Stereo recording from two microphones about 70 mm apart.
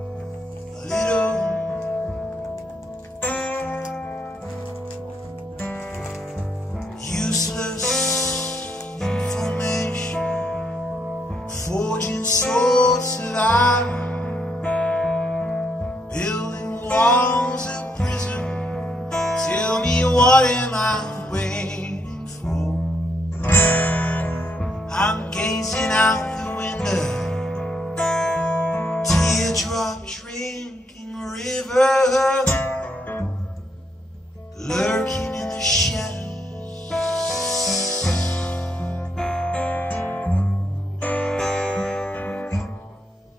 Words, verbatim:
little. Useless information, forging swords of iron, building walls of prison. Tell me, what am I waiting for? I'm gazing out the window, teardrop drinking river, lurking in the shadows.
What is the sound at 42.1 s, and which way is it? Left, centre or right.
Guitar, centre.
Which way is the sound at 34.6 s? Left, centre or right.
Centre.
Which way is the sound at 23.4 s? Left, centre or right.
Left.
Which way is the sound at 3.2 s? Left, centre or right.
Centre.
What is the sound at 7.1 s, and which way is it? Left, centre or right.
Music, centre.